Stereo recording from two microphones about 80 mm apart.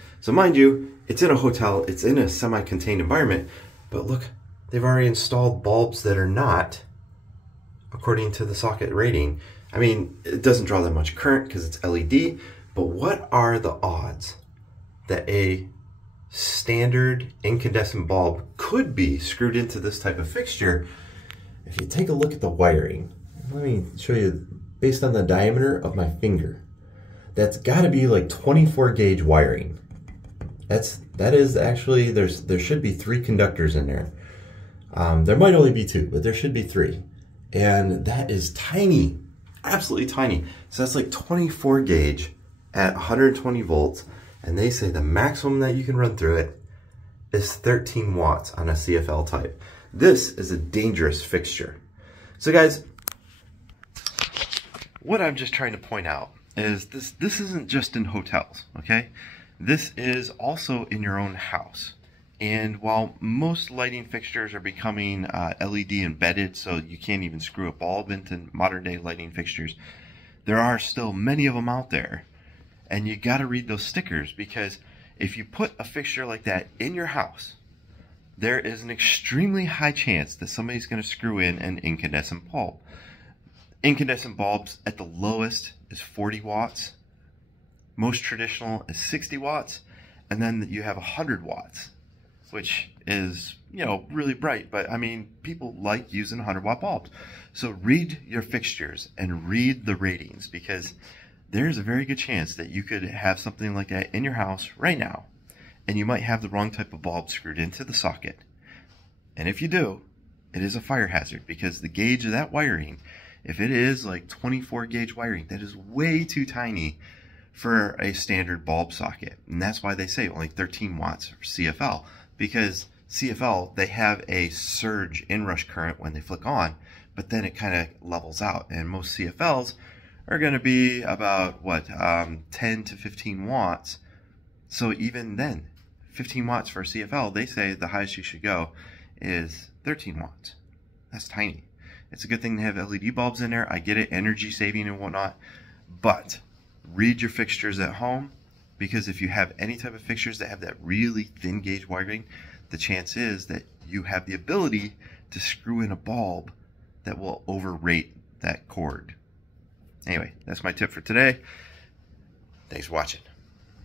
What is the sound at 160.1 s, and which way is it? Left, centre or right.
Speech, centre.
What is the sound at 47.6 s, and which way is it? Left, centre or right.
Speech, right.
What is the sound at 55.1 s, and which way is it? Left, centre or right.
Speech, right.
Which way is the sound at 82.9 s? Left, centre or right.
Right.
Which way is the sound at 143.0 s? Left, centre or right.
Right.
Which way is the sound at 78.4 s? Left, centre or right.
Right.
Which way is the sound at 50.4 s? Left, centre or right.
Right.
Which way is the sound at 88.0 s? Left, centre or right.
Centre.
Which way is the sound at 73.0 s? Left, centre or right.
Right.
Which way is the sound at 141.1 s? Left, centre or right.
Centre.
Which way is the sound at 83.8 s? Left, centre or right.
Centre.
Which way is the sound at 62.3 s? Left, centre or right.
Right.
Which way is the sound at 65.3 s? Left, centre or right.
Centre.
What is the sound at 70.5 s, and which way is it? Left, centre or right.
Speech, centre.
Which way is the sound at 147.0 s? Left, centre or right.
Centre.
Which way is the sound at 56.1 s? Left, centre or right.
Right.